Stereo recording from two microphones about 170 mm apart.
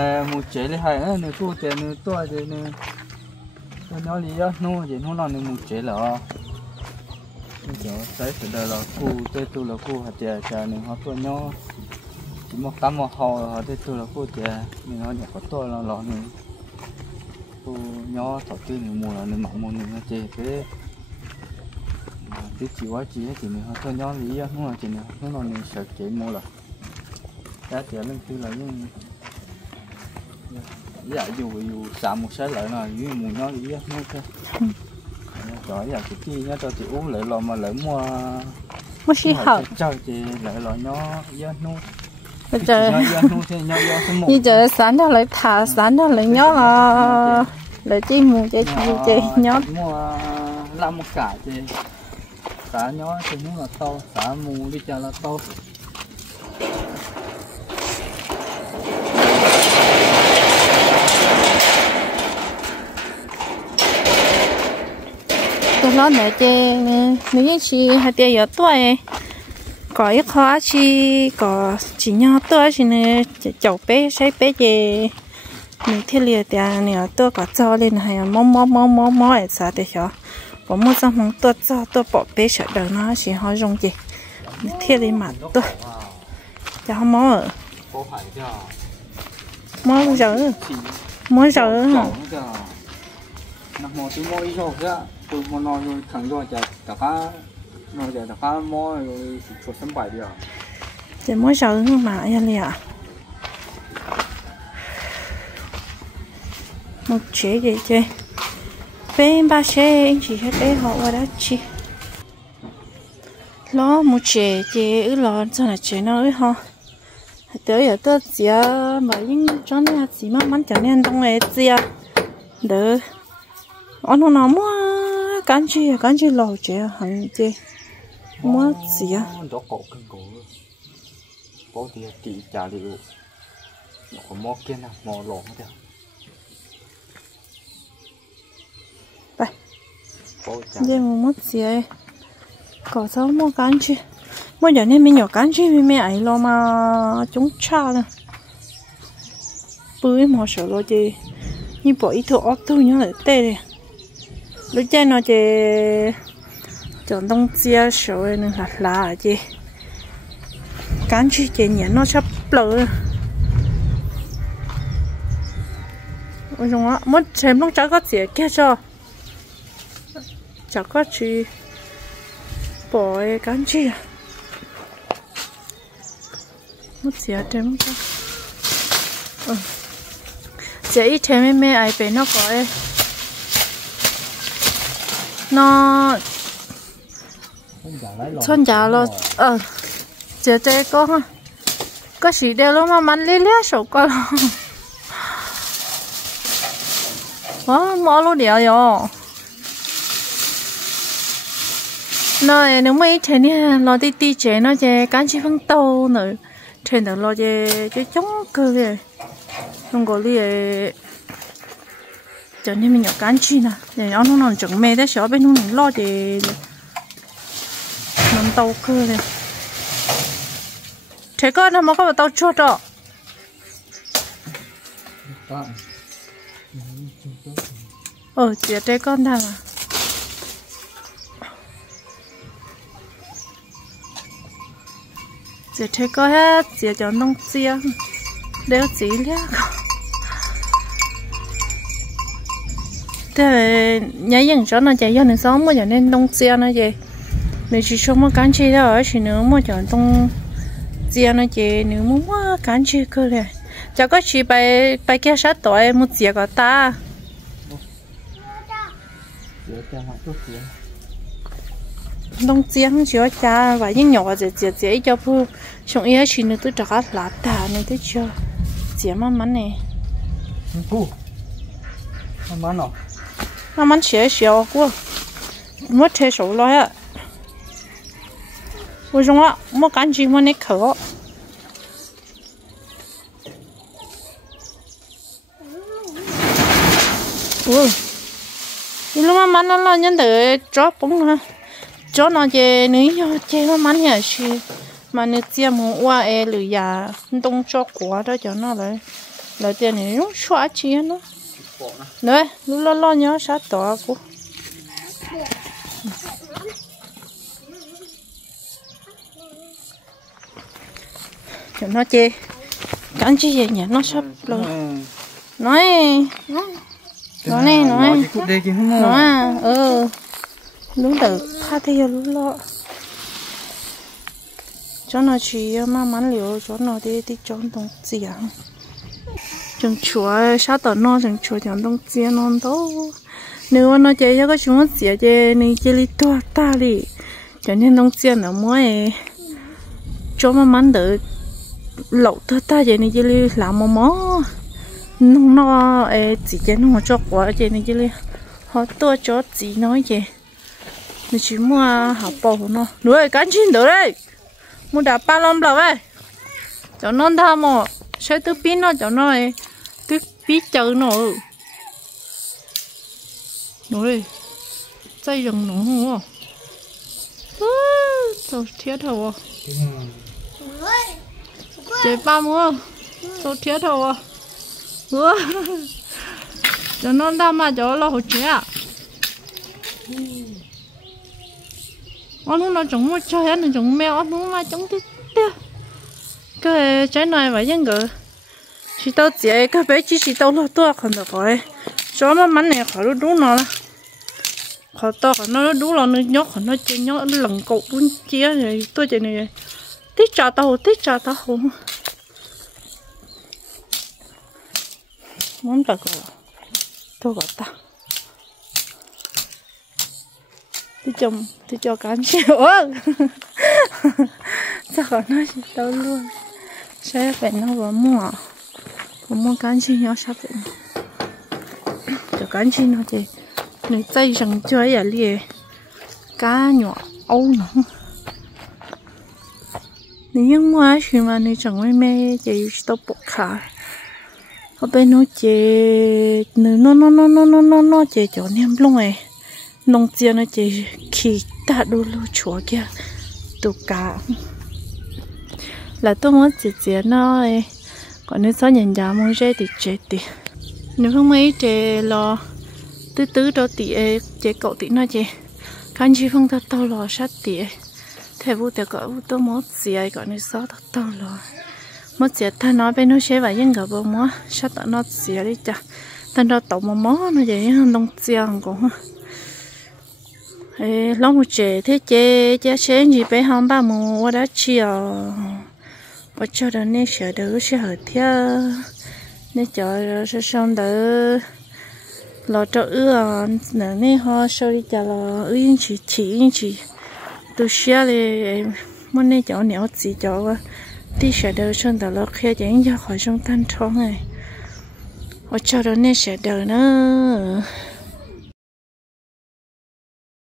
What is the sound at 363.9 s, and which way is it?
Speech, 5° right (ahead or behind).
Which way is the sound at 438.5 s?
10° left (ahead or behind).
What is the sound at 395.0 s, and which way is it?
Speech, 5° left (ahead or behind).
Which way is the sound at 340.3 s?
10° left (ahead or behind).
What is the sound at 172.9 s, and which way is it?
Speech, 10° left (ahead or behind).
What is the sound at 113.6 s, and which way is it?
Speech, centre (ahead or behind).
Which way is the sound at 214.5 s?
10° left (ahead or behind).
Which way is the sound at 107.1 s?
5° left (ahead or behind).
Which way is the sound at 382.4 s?
5° right (ahead or behind).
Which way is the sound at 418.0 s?
10° left (ahead or behind).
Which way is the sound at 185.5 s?
5° left (ahead or behind).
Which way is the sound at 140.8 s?
20° left (ahead or behind).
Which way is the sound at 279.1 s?
10° left (ahead or behind).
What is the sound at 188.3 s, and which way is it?
Speech, 30° left (ahead or behind).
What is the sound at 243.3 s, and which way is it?
Speech, 5° left (ahead or behind).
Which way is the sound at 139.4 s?
15° left (ahead or behind).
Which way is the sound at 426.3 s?
25° left (ahead or behind).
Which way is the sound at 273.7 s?
10° left (ahead or behind).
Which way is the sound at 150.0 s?
10° left (ahead or behind).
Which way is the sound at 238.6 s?
10° left (ahead or behind).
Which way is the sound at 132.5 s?
10° left (ahead or behind).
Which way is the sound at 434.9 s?
20° left (ahead or behind).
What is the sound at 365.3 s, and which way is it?
Speech, 5° right (ahead or behind).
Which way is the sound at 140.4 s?
5° left (ahead or behind).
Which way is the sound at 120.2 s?
20° left (ahead or behind).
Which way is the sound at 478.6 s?
Centre (ahead or behind).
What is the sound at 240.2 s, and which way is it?
Sheep, centre (ahead or behind).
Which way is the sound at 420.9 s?
10° left (ahead or behind).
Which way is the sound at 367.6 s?
Centre (ahead or behind).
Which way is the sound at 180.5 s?
10° left (ahead or behind).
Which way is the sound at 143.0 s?
20° left (ahead or behind).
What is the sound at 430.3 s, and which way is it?
Speech, 10° left (ahead or behind).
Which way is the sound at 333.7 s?
15° left (ahead or behind).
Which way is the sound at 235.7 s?
10° left (ahead or behind).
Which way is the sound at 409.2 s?
45° left (ahead or behind).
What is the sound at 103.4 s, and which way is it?
Music, centre (ahead or behind).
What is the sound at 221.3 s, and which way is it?
Speech, 10° left (ahead or behind).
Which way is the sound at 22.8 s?
5° right (ahead or behind).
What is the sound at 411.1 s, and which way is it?
Speech, 5° left (ahead or behind).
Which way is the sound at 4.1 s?
5° left (ahead or behind).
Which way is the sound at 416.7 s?
Centre (ahead or behind).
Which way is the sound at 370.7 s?
35° left (ahead or behind).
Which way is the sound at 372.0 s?
Centre (ahead or behind).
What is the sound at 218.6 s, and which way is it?
Speech, 15° left (ahead or behind).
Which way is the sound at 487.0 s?
5° right (ahead or behind).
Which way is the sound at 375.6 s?
5° right (ahead or behind).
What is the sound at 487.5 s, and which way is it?
A woman's voice, 10° left (ahead or behind).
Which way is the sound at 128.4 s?
20° left (ahead or behind).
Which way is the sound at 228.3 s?
10° left (ahead or behind).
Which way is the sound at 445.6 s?
5° left (ahead or behind).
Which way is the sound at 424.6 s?
15° left (ahead or behind).